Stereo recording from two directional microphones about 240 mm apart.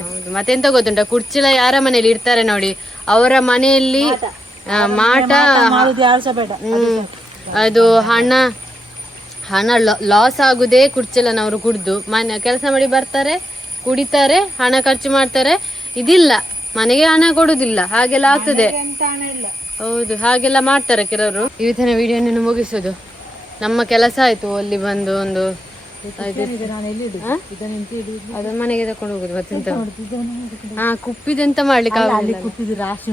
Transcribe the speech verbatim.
ಹೌದು, ಮತ್ತೆಂತ ಗೊತ್ತುಂಟ, ಕುರ್ಚಿಲ ಯಾರ ಮನೇಲಿ ಇರ್ತಾರೆ ನೋಡಿ ಅವರ ಮನೆಯಲ್ಲಿ ಮಾಟ ಅದು ಹಣ ಹಣ ಲಾಸ್ ಆಗುದೇ ಕುರ್ಚಿಲನವರು ಕುಡ್ದು ಮನೆ ಕೆಲಸ ಮಾಡಿ ಬರ್ತಾರೆ, ಕುಡಿತಾರೆ, ಹಣ ಖರ್ಚು ಮಾಡ್ತಾರೆ, ಇದಿಲ್ಲ ಮನೆಗೆ ಹಣ ಕೊಡುದಿಲ್ಲ, ಹಾಗೆಲ್ಲ ಆಗ್ತದೆ. ಹೌದು, ಹಾಗೆಲ್ಲ ಮಾಡ್ತಾರೆ ಕೆಲವರು. ಇವತ್ತಿನ ವಿಡಿಯೋನ ಮುಗಿಸೋದು, ನಮ್ಮ ಕೆಲಸ ಆಯ್ತು. ಅಲ್ಲಿ ಬಂದು ಒಂದು ಅದನ್ನ ಮನೆಗೆ ತಕೊಂಡು ಹೋಗುದು. ಮತ್ತೆಂತ ಹಾ ಕುಪ್ಪಿದೆಂತ ಮಾಡ್ಲಿಕ್ಕೆ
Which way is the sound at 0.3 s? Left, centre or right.
Centre.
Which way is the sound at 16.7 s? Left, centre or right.
Centre.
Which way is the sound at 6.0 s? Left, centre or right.
Right.